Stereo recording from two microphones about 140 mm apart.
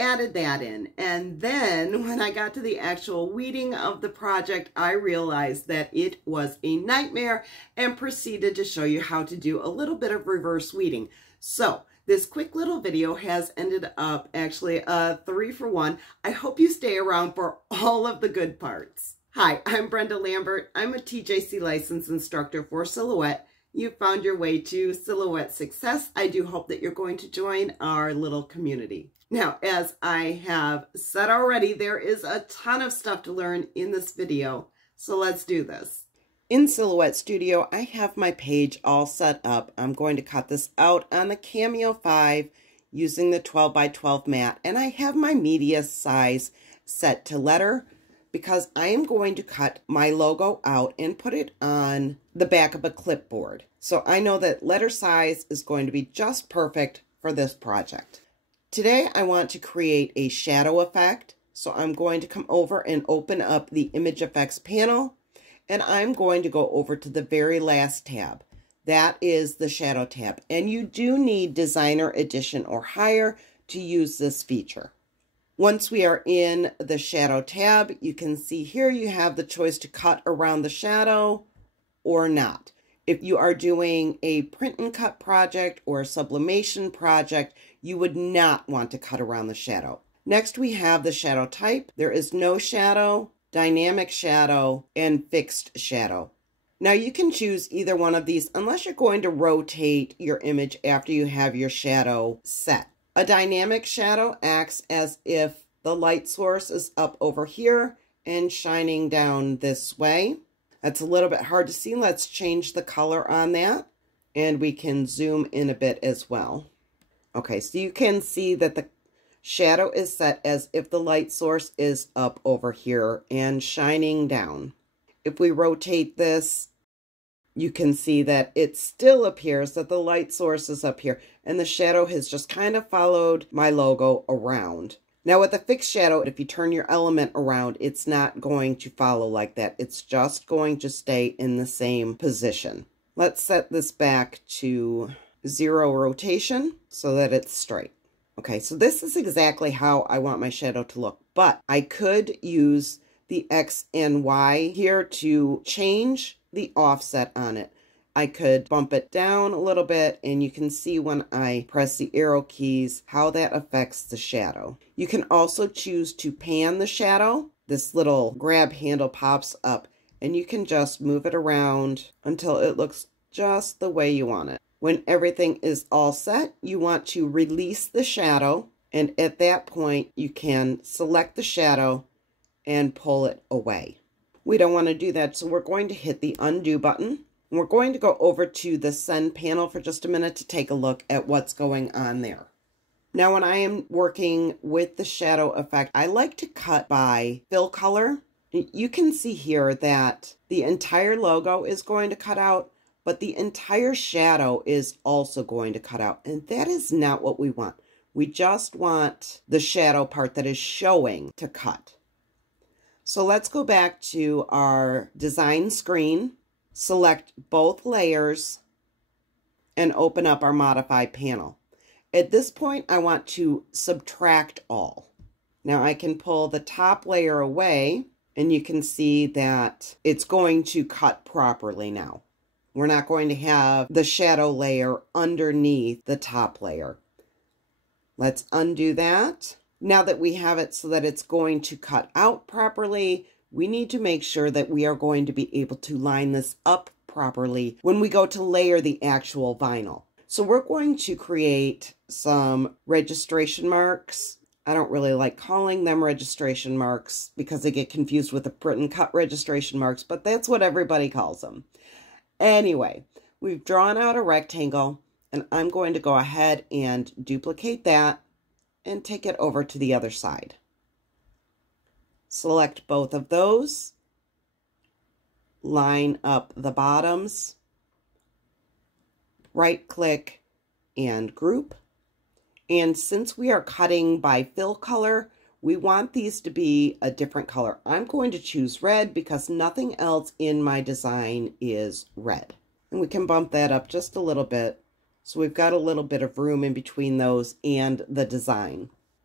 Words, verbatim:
added that in. And then when I got to the actual weeding of the project, I realized that it was a nightmare and proceeded to show you how to do a little bit of reverse weeding. So this quick little video has ended up actually a three for one. I hope you stay around for all of the good parts. Hi, I'm Brenda Lambert. I'm a T J C licensed instructor for Silhouette. You found your way to Silhouette Success. I do hope that you're going to join our little community. Now, as I have said already, there is a ton of stuff to learn in this video, so let's do this. In Silhouette Studio, I have my page all set up. I'm going to cut this out on the Cameo five using the twelve by twelve mat, and I have my media size set to letter because I am going to cut my logo out and put it on the back of a clipboard. So I know that letter size is going to be just perfect for this project. Today I want to create a shadow effect, so I'm going to come over and open up the Image Effects panel, and I'm going to go over to the very last tab. That is the Shadow tab, and you do need Designer Edition or higher to use this feature. Once we are in the Shadow tab, you can see here you have the choice to cut around the shadow or not. If you are doing a print and cut project or a sublimation project, you would not want to cut around the shadow. Next, we have the shadow type. There is no shadow, dynamic shadow, and fixed shadow. Now you can choose either one of these unless you're going to rotate your image after you have your shadow set. A dynamic shadow acts as if the light source is up over here and shining down this way. That's a little bit hard to see. Let's change the color on that, and we can zoom in a bit as well. Okay, so you can see that the shadow is set as if the light source is up over here and shining down. If we rotate this, you can see that it still appears that the light source is up here and the shadow has just kind of followed my logo around. Now with a fixed shadow, if you turn your element around, it's not going to follow like that. It's just going to stay in the same position. Let's set this back to zero rotation so that it's straight. Okay, so this is exactly how I want my shadow to look, but I could use the X and Y here to change the offset on it. I could bump it down a little bit, and you can see when I press the arrow keys how that affects the shadow. You can also choose to pan the shadow. This little grab handle pops up, and you can just move it around until it looks just the way you want it. When everything is all set, you want to release the shadow, and at that point you can select the shadow and pull it away. We don't want to do that, so we're going to hit the undo button. And we're going to go over to the send panel for just a minute to take a look at what's going on there. Now when I am working with the shadow effect, I like to cut by fill color. You can see here that the entire logo is going to cut out, but the entire shadow is also going to cut out. And that is not what we want. We just want the shadow part that is showing to cut. So let's go back to our design screen, select both layers, and open up our modify panel. At this point, I want to subtract all. Now I can pull the top layer away, and you can see that it's going to cut properly now. We're not going to have the shadow layer underneath the top layer. Let's undo that. Now that we have it so that it's going to cut out properly, we need to make sure that we are going to be able to line this up properly when we go to layer the actual vinyl. So we're going to create some registration marks. I don't really like calling them registration marks because they get confused with the print and cut registration marks, but that's what everybody calls them. Anyway, we've drawn out a rectangle, and I'm going to go ahead and duplicate that and take it over to the other side. Select both of those, line up the bottoms, right click and group. And since we are cutting by fill color, we want these to be a different color. I'm going to choose red because nothing else in my design is red. And we can bump that up just a little bit. So we've got a little bit of room in between those and the design.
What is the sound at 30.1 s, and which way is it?
Speech, 5° left (ahead or behind).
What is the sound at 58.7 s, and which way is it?
Speech, 70° right (ahead or behind).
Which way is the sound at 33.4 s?
5° left (ahead or behind).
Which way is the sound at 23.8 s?
10° left (ahead or behind).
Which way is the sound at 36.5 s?
65° right (ahead or behind).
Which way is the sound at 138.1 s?
55° right (ahead or behind).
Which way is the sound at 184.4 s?
55° right (ahead or behind).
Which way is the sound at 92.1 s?
60° right (ahead or behind).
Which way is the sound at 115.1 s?
60° right (ahead or behind).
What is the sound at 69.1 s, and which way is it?
Speech, 65° right (ahead or behind).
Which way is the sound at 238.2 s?
55° right (ahead or behind).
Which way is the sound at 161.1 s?
55° right (ahead or behind).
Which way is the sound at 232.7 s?
65° right (ahead or behind).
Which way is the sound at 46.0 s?
65° right (ahead or behind).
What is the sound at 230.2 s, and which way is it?
Speech, 55° right (ahead or behind).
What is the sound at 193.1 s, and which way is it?
Speech, 60° right (ahead or behind).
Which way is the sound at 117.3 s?
55° right (ahead or behind).